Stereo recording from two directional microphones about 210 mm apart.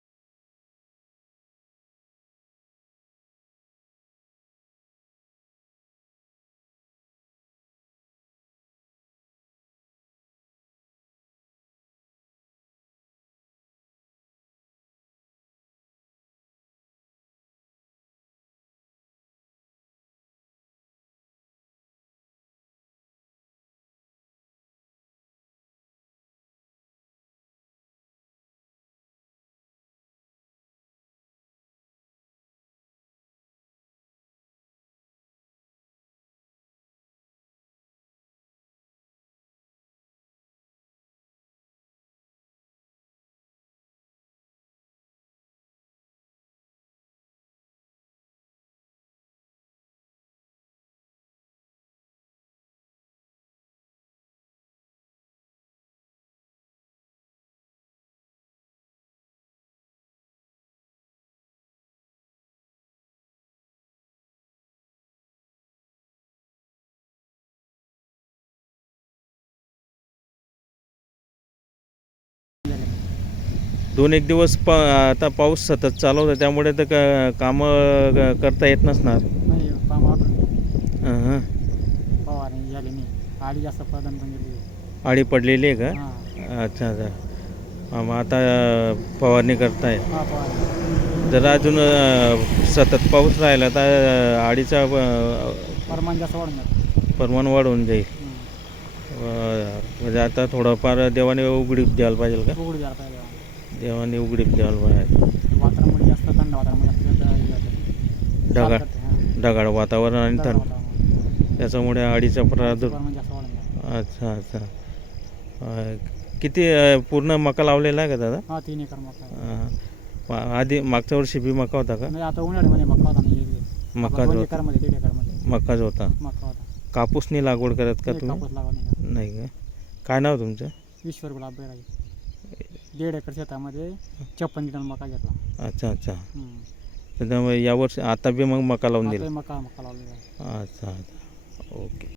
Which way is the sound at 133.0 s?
20° right (ahead or behind).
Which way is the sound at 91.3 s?
5° right (ahead or behind).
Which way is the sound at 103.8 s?
10° right (ahead or behind).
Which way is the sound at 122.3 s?
15° right (ahead or behind).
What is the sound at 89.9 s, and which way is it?
Speech, 25° left (ahead or behind).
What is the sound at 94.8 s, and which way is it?
Speech, 5° right (ahead or behind).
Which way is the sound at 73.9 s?
5° right (ahead or behind).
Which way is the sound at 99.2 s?
5° right (ahead or behind).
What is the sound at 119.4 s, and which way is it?
Speech, 10° right (ahead or behind).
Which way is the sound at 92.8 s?
5° right (ahead or behind).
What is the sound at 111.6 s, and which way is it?
Speech, 10° right (ahead or behind).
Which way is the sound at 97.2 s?
10° right (ahead or behind).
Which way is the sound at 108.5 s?
5° right (ahead or behind).